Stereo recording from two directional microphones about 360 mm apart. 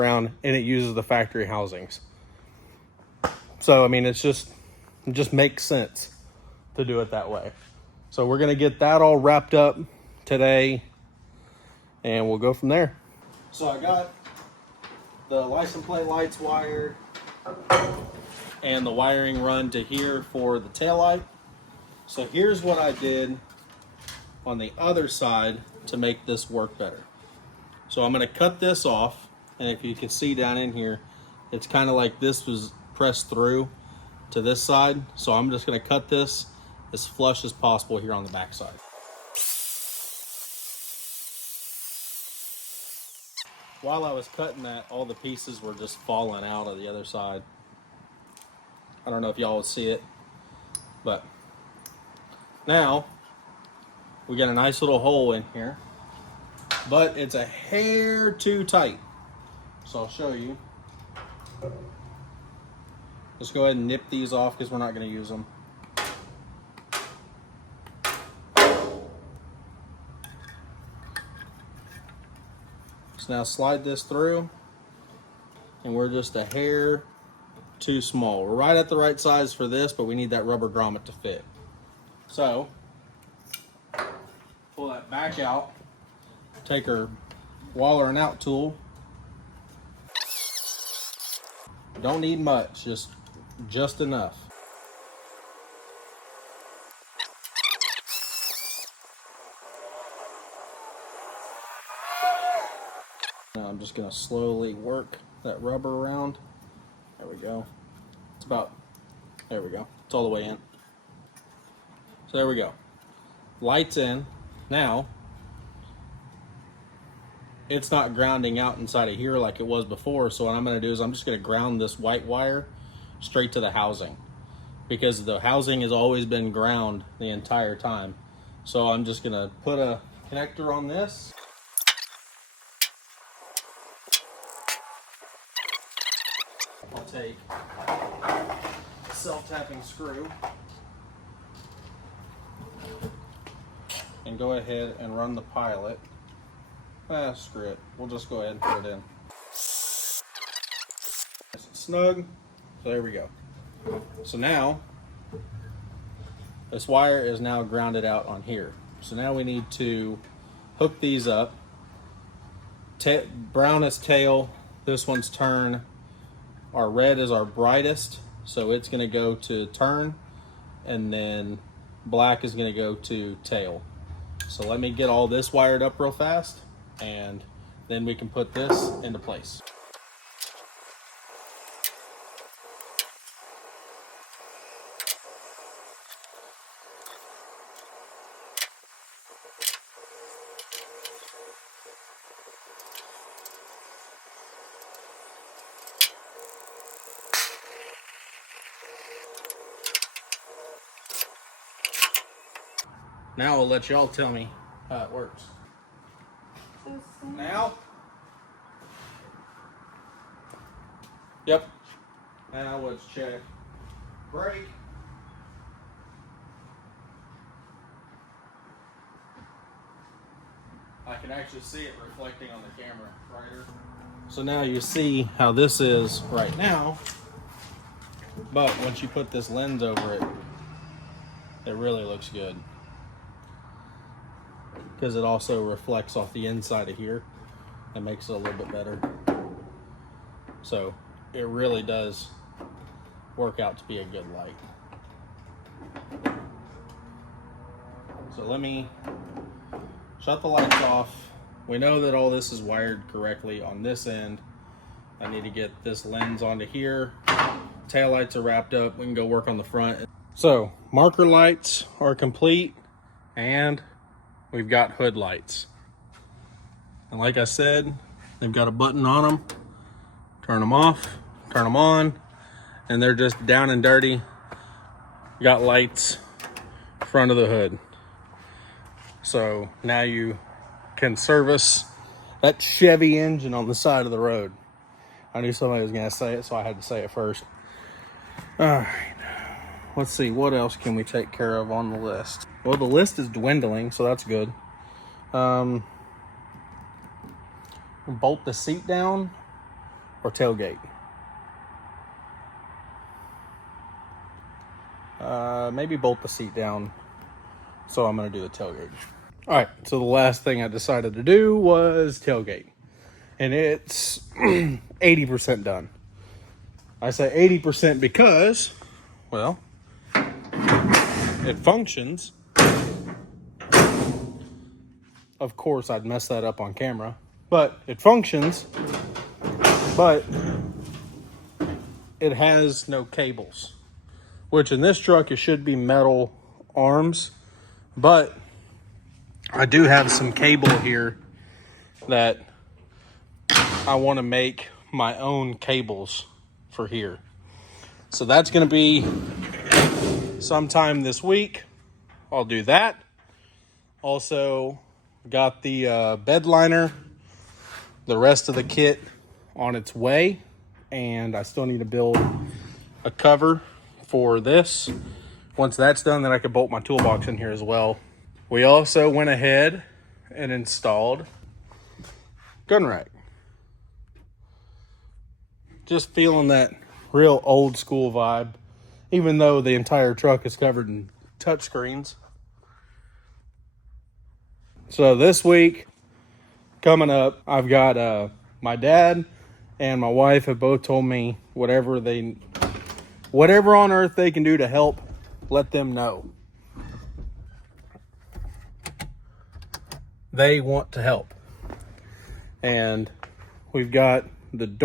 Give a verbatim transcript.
around, and it uses the factory housings. So, I mean, it's just, it just makes sense to do it that way. So we're going to get that all wrapped up today, and we'll go from there. So I got the license plate lights wired and the wiring run to here for the taillight. So here's what I did on the other side to make this work better. So I'm going to cut this off, and if you can see down in here, it's kind of like this was pressed through to this side. So I'm just going to cut this as flush as possible here on the back side. While I was cutting that, all the pieces were just falling out of the other side. I don't know if y'all would see it, but now we got a nice little hole in here, but it's a hair too tight. So I'll show you. Let's go ahead and nip these off because we're not going to use them. So now slide this through, and we're just a hair too small. We're right at the right size for this, but we need that rubber grommet to fit. So pull that back out, take our wallering out tool. Don't need much, just just enough. Now I'm just gonna slowly work that rubber around. There we go. It's about, there we go. It's all the way in. So there we go. Lights in. Now, it's not grounding out inside of here like it was before. So what I'm gonna do is I'm just gonna ground this white wire straight to the housing, because the housing has always been ground the entire time. So I'm just gonna put a connector on this. I'll take a self-tapping screw and go ahead and run the pilot. Ah, screw it. We'll just go ahead and put it in. Nice and snug. So there we go. So now, this wire is now grounded out on here. So now we need to hook these up. Ta- brown is tail, this one's turn. Our red is our brightest, so it's gonna go to turn, and then black is gonna go to tail. So let me get all this wired up real fast, and then we can put this into place. Now I'll let y'all tell me how it works. Now, yep, Now let's check brake. I can actually see it reflecting on the camera brighter. So now you see how this is right now, but once you put this lens over it, it really looks good. Because it also reflects off the inside of here. That makes it a little bit better. So it really does work out to be a good light. So let me shut the lights off. We know that all this is wired correctly on this end. I need to get this lens onto here. Taillights are wrapped up. We can go work on the front. So marker lights are complete and we've got hood lights. And like I said, they've got a button on them. Turn them off, turn them on, and they're just down and dirty. Got lights front of the hood. So now you can service that Chevy engine on the side of the road. I knew somebody was gonna say it, so I had to say it first. All right, let's see, what else can we take care of on the list? Well, the list is dwindling, so that's good. Um, bolt the seat down or tailgate. Uh, maybe bolt the seat down. So I'm gonna do the tailgate. All right, so the last thing I decided to do was tailgate. And it's eighty percent done. I say eighty percent because, well, it functions. Of course, I'd mess that up on camera, but it functions, but it has no cables, which in this truck, it should be metal arms, but I do have some cable here that I want to make my own cables for here. So that's going to be sometime this week. I'll do that. Also got the uh, bed liner, the rest of the kit on its way, and I still need to build a cover for this. Once that's done, then I could bolt my toolbox in here as well. We also went ahead and installed gun rack. Just feeling that real old school vibe, even though the entire truck is covered in touchscreens. So this week coming up, I've got uh, my dad and my wife have both told me whatever they, whatever on earth they can do to help, let them know. They want to help. And we've got the door.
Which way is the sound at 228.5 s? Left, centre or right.
Centre.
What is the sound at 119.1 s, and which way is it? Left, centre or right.
Speech, centre.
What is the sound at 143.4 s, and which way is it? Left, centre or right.
Speech, centre.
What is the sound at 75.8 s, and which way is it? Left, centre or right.
Speech, centre.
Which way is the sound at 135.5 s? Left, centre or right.
Centre.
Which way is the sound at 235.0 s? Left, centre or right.
Centre.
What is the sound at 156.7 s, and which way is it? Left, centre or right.
Speech, centre.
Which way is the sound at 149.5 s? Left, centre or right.
Centre.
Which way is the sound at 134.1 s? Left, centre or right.
Centre.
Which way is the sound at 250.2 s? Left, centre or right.
Centre.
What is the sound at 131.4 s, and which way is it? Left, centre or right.
Keys jangling, centre.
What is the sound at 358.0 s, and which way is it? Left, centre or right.
Speech, centre.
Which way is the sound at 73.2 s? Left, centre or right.
Centre.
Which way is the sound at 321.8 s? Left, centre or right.
Left.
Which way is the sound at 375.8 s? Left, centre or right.
Centre.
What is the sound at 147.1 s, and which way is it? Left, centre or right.
Speech, centre.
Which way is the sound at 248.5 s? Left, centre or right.
Left.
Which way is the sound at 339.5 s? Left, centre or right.
Centre.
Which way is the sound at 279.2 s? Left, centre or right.
Centre.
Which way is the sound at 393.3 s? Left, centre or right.
Centre.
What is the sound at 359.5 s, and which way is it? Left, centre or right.
Speech, centre.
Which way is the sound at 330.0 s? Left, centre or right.
Centre.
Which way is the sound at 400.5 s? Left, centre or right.
Centre.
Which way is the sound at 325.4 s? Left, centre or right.
Centre.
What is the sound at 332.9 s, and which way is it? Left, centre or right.
Speech, centre.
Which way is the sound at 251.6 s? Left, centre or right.
Left.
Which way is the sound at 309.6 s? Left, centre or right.
Centre.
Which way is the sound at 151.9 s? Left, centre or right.
Centre.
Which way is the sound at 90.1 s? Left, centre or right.
Centre.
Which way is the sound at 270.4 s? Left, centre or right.
Centre.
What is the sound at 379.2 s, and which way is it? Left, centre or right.
Speech, centre.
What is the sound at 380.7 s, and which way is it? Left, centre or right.
A man's voice, left.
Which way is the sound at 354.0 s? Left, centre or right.
Centre.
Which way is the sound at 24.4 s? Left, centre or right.
Centre.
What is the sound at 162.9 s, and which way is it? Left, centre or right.
Speech, centre.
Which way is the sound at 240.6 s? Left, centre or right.
Centre.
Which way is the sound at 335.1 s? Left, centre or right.
Centre.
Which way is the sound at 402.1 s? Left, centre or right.
Centre.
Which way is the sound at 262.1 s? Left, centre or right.
Left.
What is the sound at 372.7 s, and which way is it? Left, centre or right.
Speech, centre.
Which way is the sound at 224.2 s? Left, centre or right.
Centre.